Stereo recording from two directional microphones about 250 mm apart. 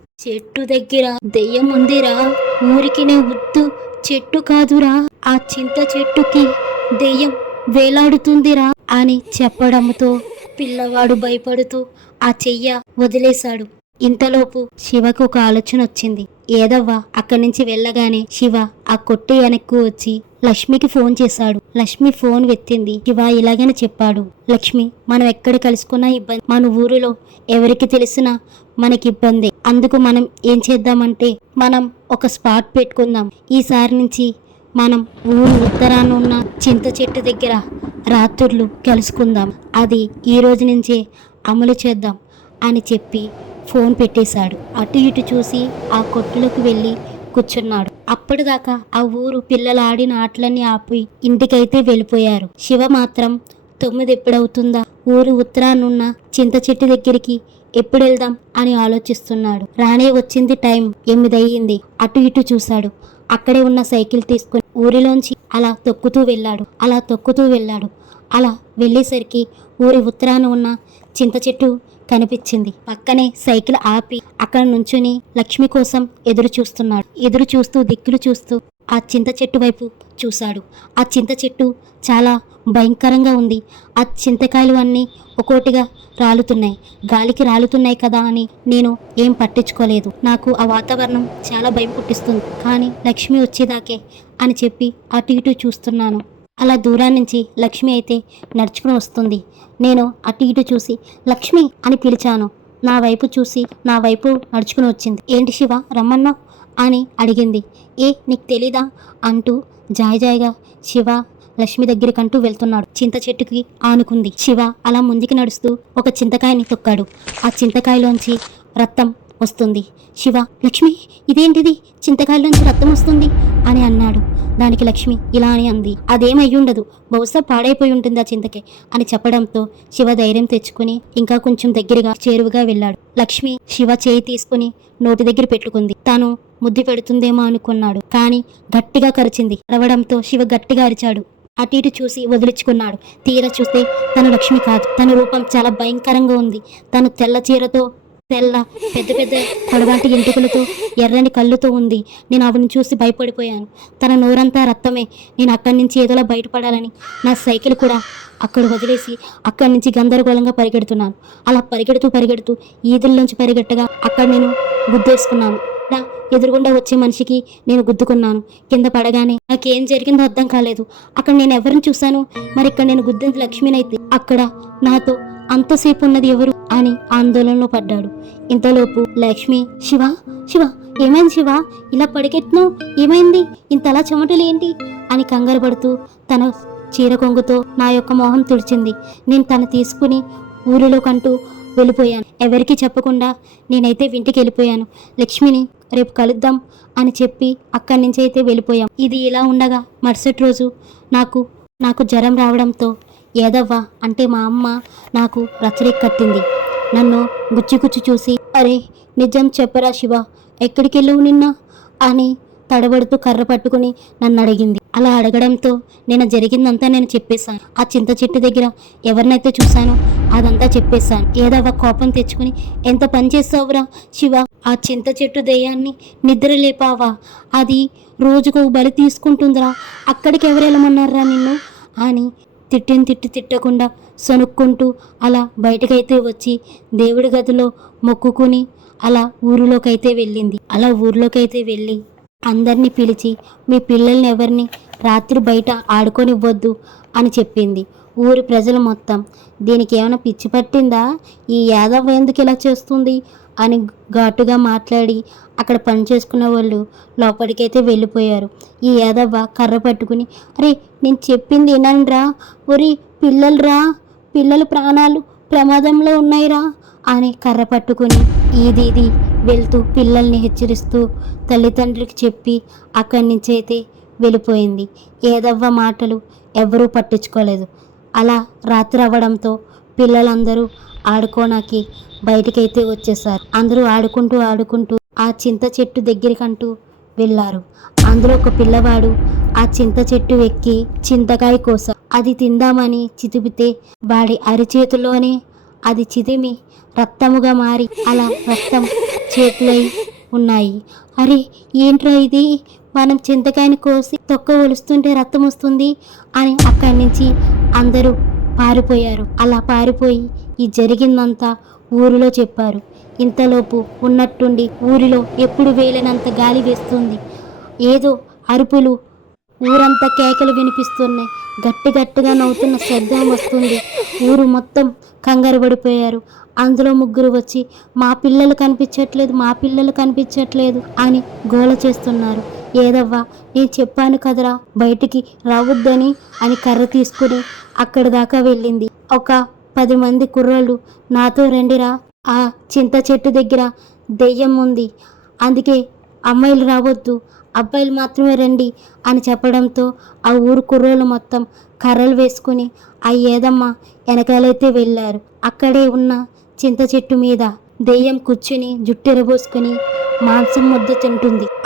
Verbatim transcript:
చెట్టు దగ్గర దెయ్యం ఉందిరా, ఊరికినే వద్దు. చెట్టు కాదురా, ఆ చింత చెట్టుకి దెయ్యం వేలాడుతుందిరా అని చెప్పడంతో పిల్లవాడు భయపడుతూ ఆ చెయ్య వదిలేశాడు. ఇంతలోపు శివకు ఒక ఆలోచన వచ్చింది. ఏదవ్వా అక్కడి నుంచి వెళ్ళగానే శివ ఆ కొట్టు వెనక్కు వచ్చి లక్ష్మికి ఫోన్ చేశాడు. లక్ష్మి ఫోన్ ఎత్తింది. శివ ఇలాగని చెప్పాడు, లక్ష్మి మనం ఎక్కడ కలుసుకున్నా ఇబ్బంది, మన ఊరిలో ఎవరికి తెలిసినా మనకి ఇబ్బంది. అందుకు మనం ఏం చేద్దామంటే మనం ఒక స్పాట్ పెట్టుకుందాం. ఈసారి నుంచి మనం ఊరు ఉత్తరాన ఉన్న చింత చెట్టు దగ్గర రాత్రులు కలుసుకుందాం. అది ఈ రోజు నుంచే అమలు చేద్దాం అని చెప్పి ఫోన్ పెట్టేశాడు. అటు ఇటు చూసి ఆ కొట్టులోకి వెళ్ళి కూర్చున్నాడు. అప్పటిదాకా ఆ ఊరు పిల్లలు ఆడిన ఆటలన్నీ ఆపి ఇంటికైతే వెళ్ళిపోయారు. శివ మాత్రం తొమ్మిది ఎప్పుడవుతుందా, ఊరు ఉత్తరానున్న చింత చెట్టు దగ్గరికి ఎప్పుడు వెళ్దాం అని ఆలోచిస్తున్నాడు. రానే వచ్చింది టైం ఎనిమిది అయ్యింది. అటు ఇటు చూశాడు. అక్కడే ఉన్న సైకిల్ తీసుకుని ఊరిలోంచి అలా తొక్కుతూ వెళ్ళాడు. అలా తొక్కుతూ వెళ్ళాడు. అలా వెళ్ళేసరికి ఊరి ఉత్తరాన ఉన్న చింత చెట్టు కనిపించింది. పక్కనే సైకిల్ ఆపి అక్కడ నుంచుని లక్ష్మి కోసం ఎదురు చూస్తున్నాడు. ఎదురు చూస్తూ దిక్కులు చూస్తూ ఆ చింత చెట్టు వైపు చూశాడు. ఆ చింత చెట్టు చాలా భయంకరంగా ఉంది. ఆ చింతకాయలు అన్నీ ఒక్కోటిగా రాలుతున్నాయి. గాలికి రాలుతున్నాయి కదా అని నేను ఏం పట్టించుకోలేదు. నాకు ఆ వాతావరణం చాలా భయం పుట్టిస్తుంది. కానీ లక్ష్మి వచ్చేదాకే అని చెప్పి అటు ఇటు చూస్తున్నాను. అలా దూరం నుంచి లక్ష్మి అయితే నడుచుకుని వస్తుంది. నేను అటు ఇటు చూసి లక్ష్మి అని పిలిచాను. నా వైపు చూసి నా వైపు నడుచుకుని వచ్చింది. ఏంటి శివ రమ్మన్నావు అని అడిగింది. ఏ నీకు తెలీదా అంటూ జాయిజాయిగా శివ లక్ష్మి దగ్గరికంటూ వెళ్తున్నాడు. చింత చెట్టుకి ఆనుకుంది. శివ అలా ముందుకి నడుస్తూ ఒక చింతకాయని తొక్కాడు. ఆ చింతకాయలోంచి రక్తం వస్తుంది. శివ లక్ష్మి ఇదేంటిది, చింతకాయలోంచి రక్తం వస్తుంది అని అన్నాడు. దానికి లక్ష్మి ఇలా అని అంది, అదేమయ్యుండదు, బహుశా పాడైపోయి ఉంటుంది ఆ చింతకాయ అని చెప్పడంతో శివ ధైర్యం తెచ్చుకుని ఇంకా కొంచెం దగ్గరగా చేరువుగా వెళ్ళాడు. లక్ష్మి శివ చేయి తీసుకుని నోటి దగ్గర పెట్టుకుంది. తాను ముద్దు పెడుతుందేమో అనుకున్నాడు, కానీ గట్టిగా కరిచింది. అరవడంతో శివ గట్టిగా అరిచాడు. అటు ఇటు చూసి వదిలించుకున్నాడు. తీరా చూస్తే తను లక్ష్మి కాదు. తన రూపం చాలా భయంకరంగా ఉంది. తను తెల్ల చీరతో, తెల్ల పెద్ద పెద్ద పొడవాటి ఎంటుకలతో, ఎర్రని కళ్ళుతో ఉంది. నేను ఆవిడని చూసి భయపడిపోయాను. తన నోరంతా రక్తమే. నేను అక్కడి నుంచి ఏదోలా బయటపడాలని నా సైకిల్ కూడా అక్కడ వదిలేసి అక్కడి నుంచి గందరగోళంగా పరిగెడుతున్నాను. అలా పరిగెడుతూ పరిగెడుతూ ఈదుల్లోంచి పరిగెట్టగా అక్కడ నేను గుద్దేసుకున్నాను. ఎదురుగుండా వచ్చే మనిషికి నేను గుద్దుకున్నాను. కింద పడగానే నాకేం జరిగిందో అర్థం కాలేదు. అక్కడ నేను ఎవరిని చూశాను, మరి ఇక్కడ నేను గుద్దింది లక్ష్మినైతే అక్కడ నాతో అంతసేపు ఉన్నది ఎవరు అని ఆందోళనలో పడ్డాడు. ఇంతలోపు లక్ష్మి శివ శివ ఏమైంది శివ, ఇలా పడికెట్టినావు, ఏమైంది, ఇంతలా చెమటలు ఏంటి అని కంగారు పడుతూ తన చీర కొంగుతో నా యొక్క మొహం తుడిచింది. నేను తను తీసుకుని ఊరిలో కంటూ వెళ్ళిపోయాను. ఎవరికి చెప్పకుండా నేనైతే ఇంటికి వెళ్ళిపోయాను. లక్ష్మిని రేపు కలుద్దాం అని చెప్పి అక్కడి నుంచి అయితే వెళ్ళిపోయాం. ఇది ఇలా ఉండగా మరుసటి రోజు నాకు నాకు జ్వరం రావడంతో ఏదవ్వ అంటే మా అమ్మ నాకు రచ్చరెక్కి కట్టింది. నన్ను గుచ్చి గుచ్చి చూసి అరే నిజం చెప్పరా శివ, ఎక్కడికి వెళ్ళవు నిన్న అని తడబడుతూ కర్ర పట్టుకుని నన్ను అడిగింది. అలా అడగడంతో నేను జరిగిందంతా నేను చెప్పేశాను. ఆ చింత చెట్టు దగ్గర ఎవరినైతే చూశానో అదంతా చెప్పేశాను. ఏదవ్వ కోపం తెచ్చుకుని ఎంత పని చేస్తావురా శివ, ఆ చింత చెట్టు దెయ్యాన్ని నిద్ర లేపావా, అది రోజుకు బలి తీసుకుంటుందిరా, అక్కడికి ఎవరు వెళ్ళమన్నారా నిన్ను అని తిట్టిన తిట్టి తిట్టకుండా సనుక్కుంటూ అలా బయటకైతే వచ్చి దేవుడి గదిలో మొక్కుకుని అలా ఊరిలోకైతే వెళ్ళింది. అలా ఊరిలోకైతే వెళ్ళి అందరినీ పిలిచి మీ పిల్లల్ని ఎవరిని రాత్రి బయట ఆడుకొనివ్వద్దు అని చెప్పింది. ఊరి ప్రజలు మొత్తం దీనికి ఏమైనా పిచ్చి పట్టిందా, ఈ యాదవ్ ఎందుకు ఇలా చేస్తుంది అని ఘాటుగా మాట్లాడి అక్కడ పని చేసుకున్న వాళ్ళు లోపలికైతే వెళ్ళిపోయారు. ఈ యాదవ్వ కర్ర పట్టుకుని అరే నేను చెప్పింది వినండిరా, ఒరి పిల్లలురా, పిల్లలు ప్రాణాలు ప్రమాదంలో ఉన్నాయిరా అని కర్ర పట్టుకుని ఈది ఇది వెళ్తూ పిల్లల్ని హెచ్చరిస్తూ తల్లిదండ్రులకి చెప్పి అక్కడి నుంచి అయితే వెళ్ళిపోయింది. ఏదవ్వ మాటలు ఎవరూ పట్టించుకోలేదు. అలా రాత్రి అవ్వడంతో పిల్లలందరూ ఆడుకోనాకి బయటకైతే వచ్చేసారు. అందరూ ఆడుకుంటూ ఆడుకుంటూ ఆ చింత చెట్టు దగ్గరికంటూ వెళ్ళారు. అందులో ఒక పిల్లవాడు ఆ చింత చెట్టు ఎక్కి చింతకాయ కోస అది తిందామని చితిపితే వాడి అరిచేతిలోనే అది చిదిమి రక్తముగా మారి అలా రక్తం చేతులై ఉన్నాయి. అరే ఏంట్రా ఇది, మనం చింతకాయని కోసి తొక్క ఒలుస్తుంటే రక్తం వస్తుంది అని అక్కడి నుంచి అందరూ పారిపోయారు. అలా పారిపోయి ఈ జరిగిందంతా ఊరిలో చెప్పారు. ఇంతలోపు ఉన్నట్టుండి ఊరిలో ఎప్పుడు వేలనంత గాలి వేస్తుంది. ఏదో అరుపులు, ఊరంతా కేకలు వినిపిస్తున్నాయి. గట్టి గట్టిగా నవ్వుతున్న శబ్దం వస్తుంది. ఊరు మొత్తం కంగారు పడిపోయారు. అందులో ముగ్గురు వచ్చి మా పిల్లలు కనిపించట్లేదు, మా పిల్లలు కనిపించట్లేదు అని గోల చేస్తున్నారు. ఏదవ్వా నేను చెప్పాను కదరా బయటికి రావద్దని అని కర్ర తీసుకుని అక్కడి దాకా వెళ్ళింది. ఒక పది మంది కుర్రోళ్ళు నాతో రండిరా, ఆ చింత చెట్టు దగ్గర దెయ్యం ఉంది, అందుకే అమ్మాయిలు రావద్దు, అబ్బాయిలు మాత్రమే రండి అని చెప్పడంతో ఆ ఊరు కుర్రోళ్ళు మొత్తం కర్రలు వేసుకుని ఆ ఏదమ్మ వెనకాలైతే వెళ్ళారు. అక్కడే ఉన్న చింత చెట్టు మీద దెయ్యం కూర్చుని జుట్టెరబోసుకుని మాంసం ముద్ద తింటుంది.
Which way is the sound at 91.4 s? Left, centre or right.
Right.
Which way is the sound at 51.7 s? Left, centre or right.
Right.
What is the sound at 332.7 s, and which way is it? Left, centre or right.
A woman's voice, right.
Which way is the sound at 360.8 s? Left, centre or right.
Right.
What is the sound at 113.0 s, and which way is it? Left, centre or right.
A woman's voice, right.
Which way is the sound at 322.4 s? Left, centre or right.
Centre.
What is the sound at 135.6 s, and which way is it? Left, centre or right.
A woman's voice, right.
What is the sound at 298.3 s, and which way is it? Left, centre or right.
Speech, centre.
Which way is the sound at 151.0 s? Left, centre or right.
Right.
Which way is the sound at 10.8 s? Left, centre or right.
Right.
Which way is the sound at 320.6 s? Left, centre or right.
Right.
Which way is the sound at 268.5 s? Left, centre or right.
Right.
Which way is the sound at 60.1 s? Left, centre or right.
Right.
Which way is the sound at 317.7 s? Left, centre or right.
Right.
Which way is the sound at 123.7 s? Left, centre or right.
Right.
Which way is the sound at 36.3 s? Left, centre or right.
Right.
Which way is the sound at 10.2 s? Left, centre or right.
Centre.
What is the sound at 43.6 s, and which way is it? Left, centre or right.
A woman's voice, right.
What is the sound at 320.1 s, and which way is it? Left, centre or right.
Speech, right.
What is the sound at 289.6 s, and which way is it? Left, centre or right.
A woman's voice, right.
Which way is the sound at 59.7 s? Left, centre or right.
Right.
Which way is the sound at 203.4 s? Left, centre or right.
Right.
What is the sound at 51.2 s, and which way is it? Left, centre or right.
A woman's voice, right.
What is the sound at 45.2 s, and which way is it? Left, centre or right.
Speech, right.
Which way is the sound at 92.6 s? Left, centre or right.
Right.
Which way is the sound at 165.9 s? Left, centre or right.
Right.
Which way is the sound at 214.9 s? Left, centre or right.
Right.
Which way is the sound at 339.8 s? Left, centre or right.
Right.